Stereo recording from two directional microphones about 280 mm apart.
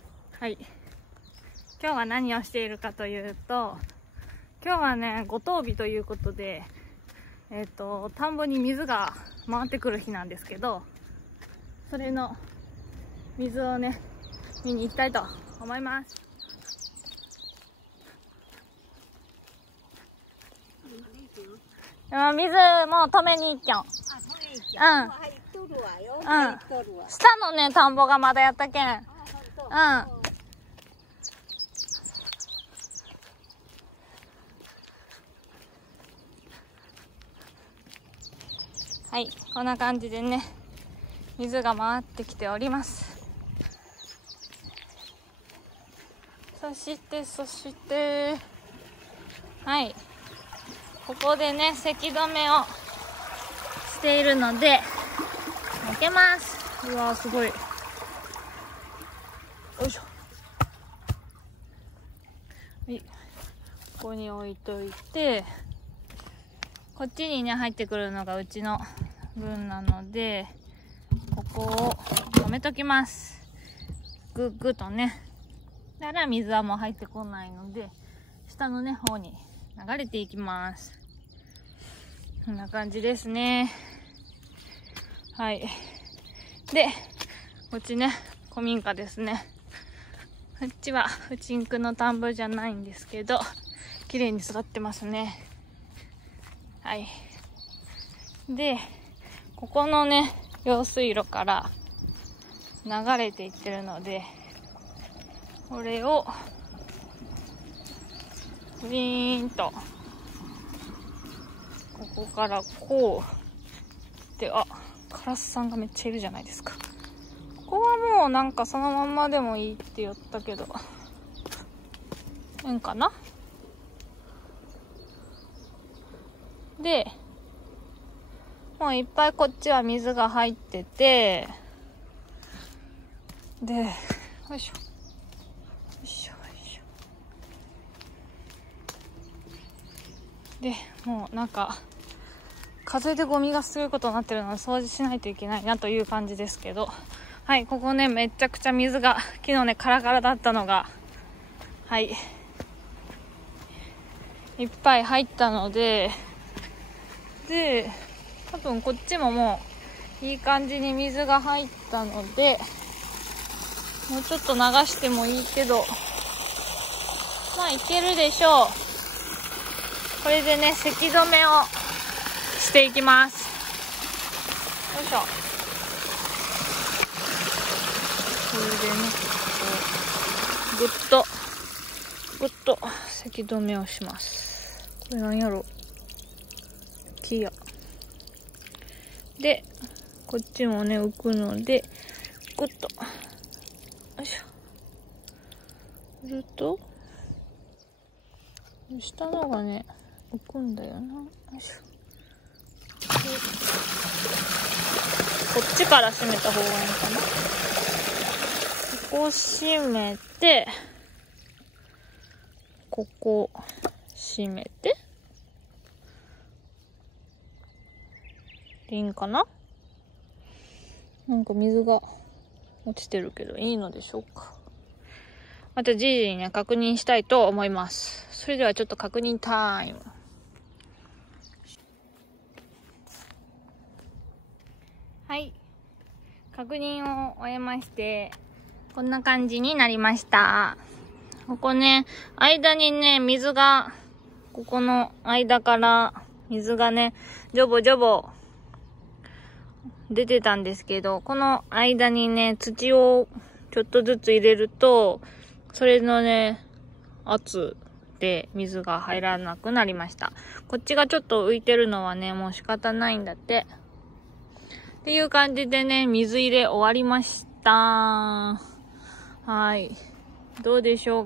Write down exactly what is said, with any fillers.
はい、今日は何をしているかというと、今日はね、五冬日ということで、えっと、田んぼに水が回ってくる日なんですけど、それの水をね、見に行きたいと思います。水もう止めに行っきょん。うん。うん。下のね、田んぼがまだやったけん。うん。はい、こんな感じでね、水が回ってきております。そして、そして、はい。ここでね、せき止めをしているので、開けます。うわー、すごい。よいしょ。はい。ここに置いといて、こっちにね、入ってくるのがうちの分なので、ここを止めときます。ぐっぐっとね。だから水はもう入ってこないので、下のね、方に流れていきます。こんな感じですね。はい。で、こっちね、古民家ですね。こっちは、うちんくの田んぼじゃないんですけど、綺麗に育ってますね。はい。で、ここのね、用水路から流れていってるので、これを、グリーンと、ここからこう。で、あ、カラスさんがめっちゃいるじゃないですか。ここはもうなんかそのまんまでもいいって言ったけど、ええんかな？で、もういっぱいこっちは水が入ってて、で、よいしょ。よいしょ、よいしょ。で、もうなんか、風でゴミがすごいことになってるので掃除しないといけないなという感じですけど、はい、ここね、めちゃくちゃ水が、昨日ね、カラカラだったのが、はい、いっぱい入ったので、で、多分こっちももういい感じに水が入ったので、もうちょっと流してもいいけど、まあいけるでしょう。これでね、せき止めをしていきます。よいしょ。これでね、こう、ぐっと、ぐっとせき止めをします。これなんやろ。木や。で、こっちもね、浮くので、ぐっと。よいしょ。すると、下のがね、浮くんだよな。よいしょ。こっちから閉めた方がいいのかな。ここ閉めて、ここ閉めて、いいんかな。なんか水が落ちてるけどいいのでしょうか。またじいじにね、確認したいと思います。それではちょっと確認タイム。はい。確認を終えまして、こんな感じになりました。ここね、間にね、水が、ここの間から水がね、ジョボジョボ出てたんですけど、この間にね、土をちょっとずつ入れると、それのね、圧で水が入らなくなりました。こっちがちょっと浮いてるのはね、もう仕方ないんだって。っていう感じでね、水入れ終わりました。はい。どうでしょうか。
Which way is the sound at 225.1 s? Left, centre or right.
Centre.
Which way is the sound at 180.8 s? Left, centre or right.
Centre.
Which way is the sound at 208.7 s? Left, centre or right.
Centre.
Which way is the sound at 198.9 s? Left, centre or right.
Centre.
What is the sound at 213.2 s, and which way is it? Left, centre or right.
Speech, centre.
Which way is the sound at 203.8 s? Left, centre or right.
Centre.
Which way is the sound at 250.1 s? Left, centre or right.
Centre.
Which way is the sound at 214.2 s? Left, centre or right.
Centre.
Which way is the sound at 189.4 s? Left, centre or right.
Centre.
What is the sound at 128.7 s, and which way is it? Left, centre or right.
A woman's voice, centre.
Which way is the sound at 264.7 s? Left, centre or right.
Centre.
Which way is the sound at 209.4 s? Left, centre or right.
Centre.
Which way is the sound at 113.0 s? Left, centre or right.
Centre.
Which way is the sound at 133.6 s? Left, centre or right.
Centre.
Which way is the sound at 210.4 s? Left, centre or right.
Centre.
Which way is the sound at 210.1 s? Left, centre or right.
Centre.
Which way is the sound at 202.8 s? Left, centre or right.
Centre.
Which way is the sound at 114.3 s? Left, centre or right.
Centre.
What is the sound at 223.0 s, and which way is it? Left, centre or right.
Speech, centre.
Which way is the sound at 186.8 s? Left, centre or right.
Centre.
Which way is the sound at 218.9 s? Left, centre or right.
Centre.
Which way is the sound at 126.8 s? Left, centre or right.
Centre.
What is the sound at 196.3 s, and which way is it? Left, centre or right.
Speech, centre.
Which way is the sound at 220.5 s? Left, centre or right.
Centre.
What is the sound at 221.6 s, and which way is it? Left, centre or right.
A woman's voice, centre.